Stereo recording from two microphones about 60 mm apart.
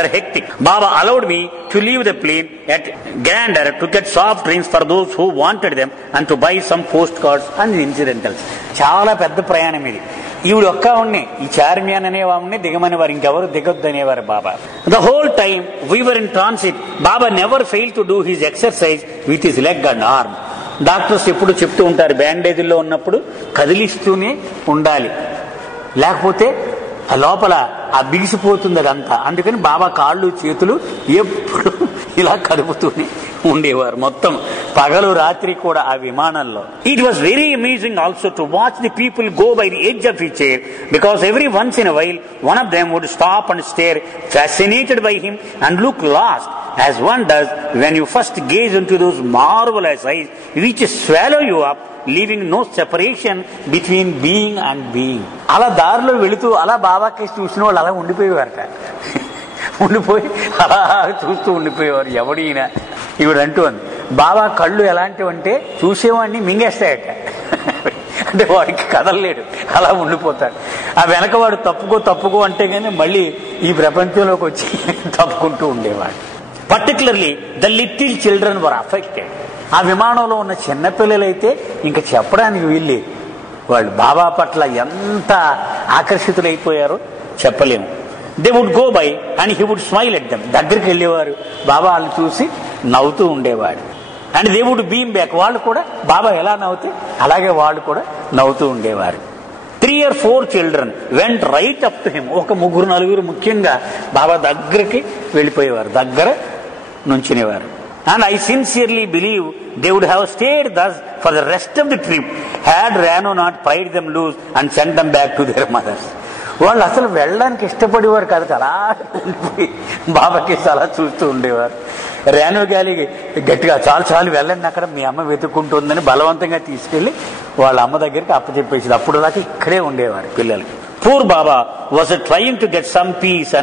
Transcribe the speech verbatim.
hectic. Baba allowed me to leave the plane at Gander to get soft drinks for those who wanted them and to buy some postcards and incidentals. Chala pedda prayanam idi. ఈవిడ ఒక్క ఉన్ని ఈ చార్మియాన్ అనేవాడిని దిగమనేవారు, ఇంకెవరు దిగొద్దు అనేవారు బాబా. The whole time we were in transit Baba never fail to do his exercise with his leg and arm. Doctors ఎప్పుడు చెప్తూ ఉంటారు బ్యాండేజీల్లో ఉన్నప్పుడు కదిలిస్తూనే ఉండాలి, లేకపోతే లోపల ఆ బిగిసిపోతుంది అదంతా. అందుకని బాబా కాళ్ళు చేతులు ఎప్పుడు ఇలా కదుపుతూనే ఉండేవారు మొత్తం పగలు రాత్రి కూడా ఆ విమానంలో. It was very amazing also to watch the people go by the edge of his chair because every once in a while one of them would stop and stair fascinated by him and look last as one does when you first gaze into those marvelous eyes which swallow you up, leaving no separation between being and being. అలా దారిలో వెళుతూ అలా బాబాకి చూసిన వాళ్ళు అలా ఉండిపోయేవారట. ఉండిపోయి అలా చూస్తూ ఉండిపోయేవారు. ఎవడైనా ఇవిడ అంటూ అంది బాబా కళ్ళు ఎలాంటివంటే చూసేవాడిని మింగేస్తాయట. అంటే వాడికి కదలలేడు, అలా ఉండిపోతాడు. ఆ వెనకవాడు తప్పుకో తప్పుకో అంటే కానీ మళ్ళీ ఈ ప్రపంచంలోకి వచ్చి తప్పుకుంటూ ఉండేవాడు. Particularly the little children were affected. ఆ విమానంలో ఉన్న చిన్నపిల్లలైతే ఇంకా చెప్పడానికి వీల్లేదు. వాళ్ళు బాబా పట్ల ఎంత ఆకర్షితులైపోయారో చెప్పలేము. They would go by and he would smile at them. దగ్గరికి వెళ్ళేవారు, బాబా వాళ్ళు చూసి నవ్వుతూ ఉండేవాడు. And they would beam back. వాళ్ళు కూడా బాబా ఎలా నవ్వుతే అలాగే వాళ్ళు కూడా నవ్వుతూ ఉండేవారు. Three are four children went right up to him. ఒక ముగ్గురు నలుగురు ముఖ్యంగా బాబా దగ్గరికి వెళ్ళిపోయేవారు, దగ్గర నుంచునేవారు. And I sincerely believe they would have stayed thus for the rest of the trip had Rano not pried them loose and sent them back to their mothers. వాళ్ళు అసలు వెళ్ళడానికి ఇష్టపడేవారు కాదు, అలా బాబాకి అలా చూస్తూ ఉండేవారు. రేణు గాలి గట్టిగా చాలు చాలు వెళ్ళండి అక్కడ మీ అమ్మ వెతుక్కుంటుందని బలవంతంగా తీసుకెళ్లి వాళ్ళ అమ్మ దగ్గరికి అప్పచెప్పేసింది. అప్పుడు దాకా ఇక్కడే ఉండేవారు పిల్లలకి. Poor Baba was trying to get some piece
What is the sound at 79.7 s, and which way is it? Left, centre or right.
A man's voice, right.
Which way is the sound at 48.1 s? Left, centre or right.
Right.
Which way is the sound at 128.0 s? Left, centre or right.
Right.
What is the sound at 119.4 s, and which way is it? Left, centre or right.
Speech, right.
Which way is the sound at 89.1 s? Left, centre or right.
Right.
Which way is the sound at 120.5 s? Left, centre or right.
Right.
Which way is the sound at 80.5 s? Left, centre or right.
Right.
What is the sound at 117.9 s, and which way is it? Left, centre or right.
A man's voice, right.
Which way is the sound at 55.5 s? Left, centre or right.
Right.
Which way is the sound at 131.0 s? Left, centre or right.
Right.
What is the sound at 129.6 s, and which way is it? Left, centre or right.
A man's voice, right.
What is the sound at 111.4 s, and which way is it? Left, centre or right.
A man's voice, right.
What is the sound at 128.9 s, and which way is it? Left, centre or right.
A man's voice, right.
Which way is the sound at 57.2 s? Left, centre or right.
Right.